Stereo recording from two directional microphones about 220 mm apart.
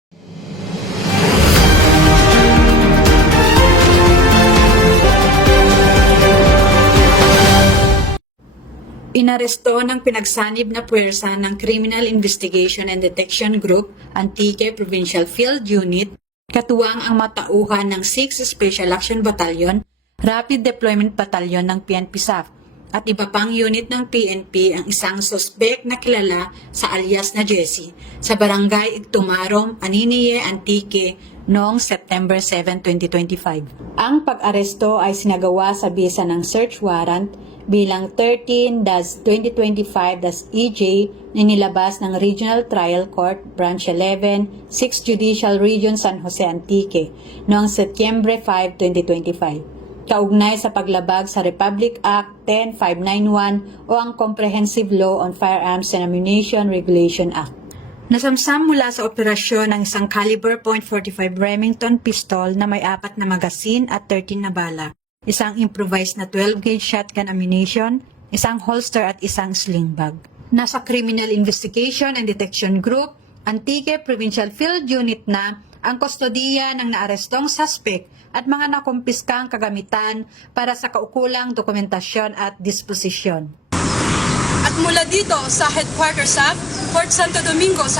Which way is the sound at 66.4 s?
40° right (ahead or behind).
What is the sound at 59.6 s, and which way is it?
A woman's voice, 40° right (ahead or behind).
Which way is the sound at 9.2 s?
50° right (ahead or behind).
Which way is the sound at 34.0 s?
30° right (ahead or behind).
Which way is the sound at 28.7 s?
45° right (ahead or behind).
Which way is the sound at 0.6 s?
Centre (ahead or behind).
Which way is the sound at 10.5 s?
45° right (ahead or behind).